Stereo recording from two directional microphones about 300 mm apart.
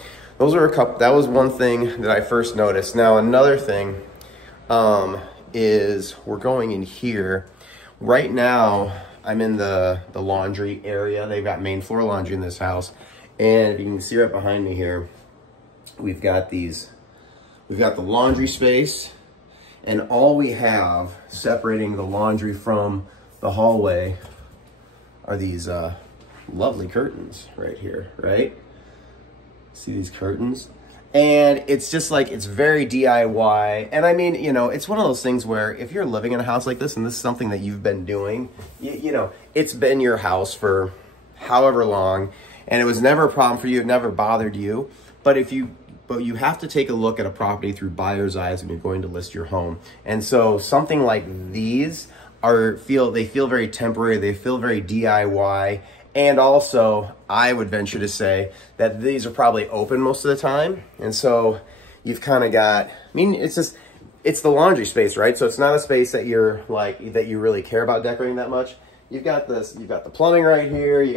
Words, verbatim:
those are a couple, that was one thing that I first noticed. Now another thing um, is we're going in here. Right now, I'm in the, the laundry area. They've got main floor laundry in this house. And you can see right behind me here, we've got these, we've got the laundry space, and all we have separating the laundry from the hallway are these uh, lovely curtains right here, right? See these curtains? And it's just like, it's very D I Y. And I mean, you know, it's one of those things where if you're living in a house like this and this is something that you've been doing, you, you know, it's been your house for however long and it was never a problem for you. It never bothered you. But if you, but you have to take a look at a property through buyer's eyes when you're going to list your home. And so something like these are feel, they feel very temporary. They feel very D I Y. And also, I would venture to say that these are probably open most of the time. And so you've kind of got, I mean, it's just, it's the laundry space, right? So it's not a space that you're like, that you really care about decorating that much. You've got this, you've got the plumbing right here. You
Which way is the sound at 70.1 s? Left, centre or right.
Centre.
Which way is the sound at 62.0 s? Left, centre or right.
Centre.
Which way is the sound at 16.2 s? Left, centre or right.
Centre.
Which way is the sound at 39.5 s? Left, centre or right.
Centre.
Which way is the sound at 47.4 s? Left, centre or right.
Centre.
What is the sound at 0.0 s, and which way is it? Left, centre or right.
A man's voice, centre.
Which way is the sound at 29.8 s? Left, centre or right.
Centre.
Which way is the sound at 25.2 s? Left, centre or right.
Centre.